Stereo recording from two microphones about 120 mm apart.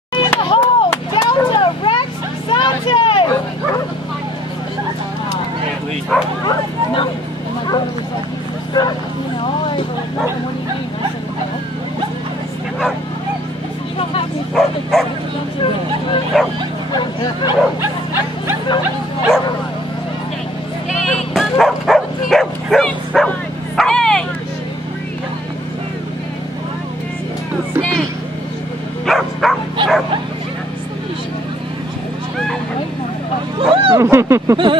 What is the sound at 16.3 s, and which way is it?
Bow-wow, 5° right (ahead or behind).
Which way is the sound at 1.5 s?
45° left (ahead or behind).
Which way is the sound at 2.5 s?
45° left (ahead or behind).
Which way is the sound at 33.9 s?
20° right (ahead or behind).